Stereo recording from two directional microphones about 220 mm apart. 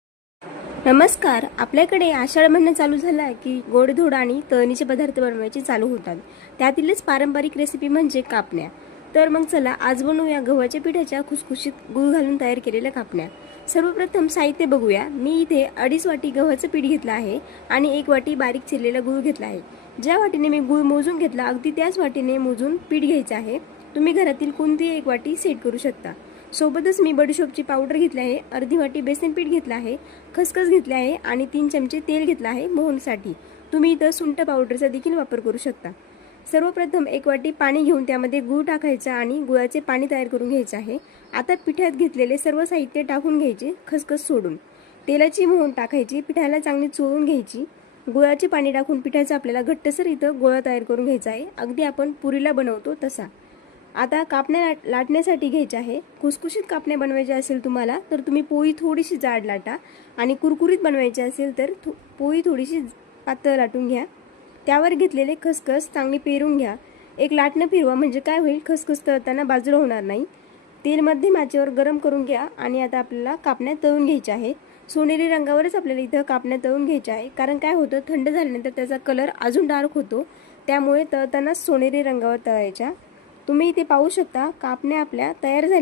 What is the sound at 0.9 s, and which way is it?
A woman's voice, 40° left (ahead or behind).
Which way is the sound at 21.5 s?
45° left (ahead or behind).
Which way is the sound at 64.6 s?
50° left (ahead or behind).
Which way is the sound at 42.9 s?
45° left (ahead or behind).